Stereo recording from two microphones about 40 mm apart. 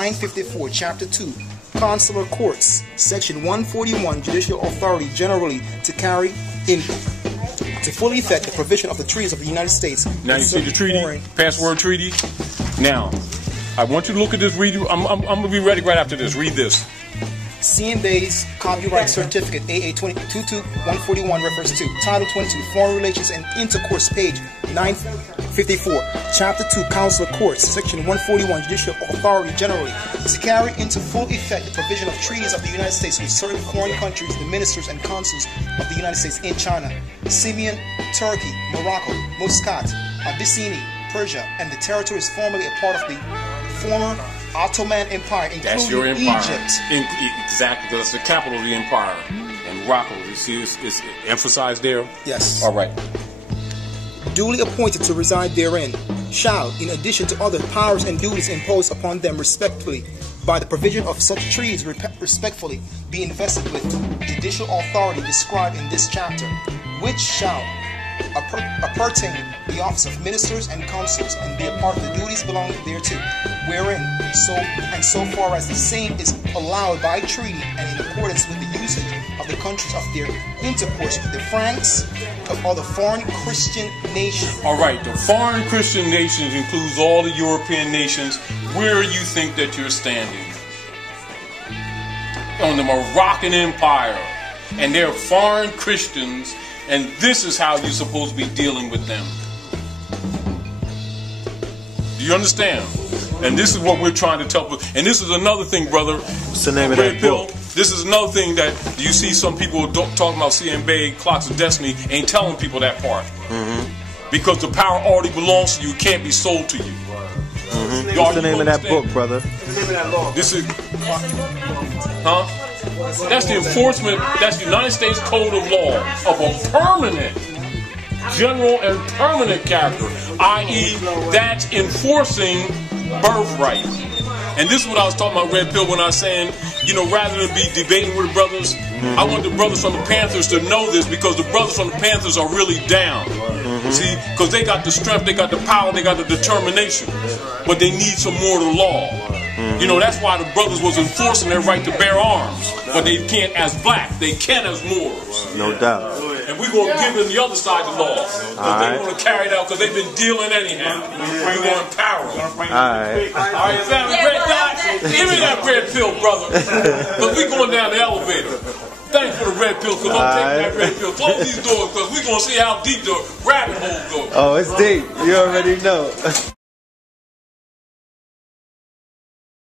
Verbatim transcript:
nine fifty-four, Chapter two, Consular Courts, Section one forty-one, Judicial Authority generally to carry in to full effect the provision of the treaties of the United States. Now you see the treaty, foreign. Password treaty. Now, I want you to look at this. Read. I'm, I'm, I'm going to be ready right after this. Read this. C M Bay's Copyright Certificate, A A twenty-two one forty-one, refers to Title twenty-two, Foreign Relations and Intercourse, page nine fifty-four, Chapter two, Consular Courts, Section one forty-one, Judicial Authority generally, to carry into full effect the provision of treaties of the United States with certain foreign countries, the ministers and consuls of the United States in China, Simeon, Turkey, Morocco, Muscat, Abyssinia, Persia, and the territories formerly a part of the former Ottoman Empire, including That's your empire. Egypt. In, exactly, that's the capital of the empire. And Morocco, you see it's, it's emphasized there? Yes. All right. Duly appointed to reside therein, shall, in addition to other powers and duties imposed upon them respectively by the provision of such treaties, respectfully be invested with judicial authority described in this chapter, which shall appertain the office of ministers and consuls, and be a part of the duties belonging thereto, wherein so and so far as the same is allowed by treaty and in accordance with the usage of the countries of their intercourse with the Franks of all the foreign Christian nations. All right, the foreign Christian nations includes all the European nations. Where you think that you're standing? On the Moroccan Empire, and they're foreign Christians. And this is how you're supposed to be dealing with them. Do you understand? And this is what we're trying to tell people. And this is another thing, brother. What's the name of that book? This is another thing that you see some people talking about C M Bay, Clocks of Destiny, ain't telling people that part. Mm-hmm. Because the power already belongs to you. It can't be sold to you. Mm-hmm. What's the name of that book, brother? What's the name of that law? This is... Huh? That's the enforcement, that's the United States Code of Law of a permanent, general and permanent character, that is that's enforcing birthright. And this is what I was talking about, Red Pill, when I was saying, you know, rather than be debating with the brothers, mm-hmm. I want the brothers from the Panthers to know this, because the brothers from the Panthers are really down. Mm-hmm. See, because they got the strength, they got the power, they got the determination, but they need some more of the law. You know, that's why the brothers was enforcing their right to bear arms. But they can't as black. They can as Moors. No doubt. And we're going to give them the other side of the law. Because they're going to carry it out, because they've been dealing anyhow. We're going to empower them. All right. All right, family. Red dot. Give me that red pill, brother. Because we're going down the elevator. Thanks for the red pill, because I'm taking that red pill. Close these doors, because we're going to see how deep the rabbit hole goes. Oh, it's deep. You already know.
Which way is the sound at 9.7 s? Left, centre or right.
Left.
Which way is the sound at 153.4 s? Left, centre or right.
Centre.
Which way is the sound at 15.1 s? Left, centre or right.
Right.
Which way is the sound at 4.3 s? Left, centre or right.
Centre.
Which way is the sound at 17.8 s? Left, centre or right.
Centre.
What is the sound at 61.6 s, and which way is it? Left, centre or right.
Speech, left.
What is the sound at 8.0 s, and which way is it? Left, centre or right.
Speech, left.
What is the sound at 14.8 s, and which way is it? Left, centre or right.
A man's voice, right.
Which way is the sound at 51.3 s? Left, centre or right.
Right.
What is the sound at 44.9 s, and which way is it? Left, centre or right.
Speech, centre.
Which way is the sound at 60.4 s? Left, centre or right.
Left.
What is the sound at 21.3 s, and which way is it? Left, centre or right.
Speech, centre.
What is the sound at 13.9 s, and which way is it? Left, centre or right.
Speech, right.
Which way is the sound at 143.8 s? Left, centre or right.
Centre.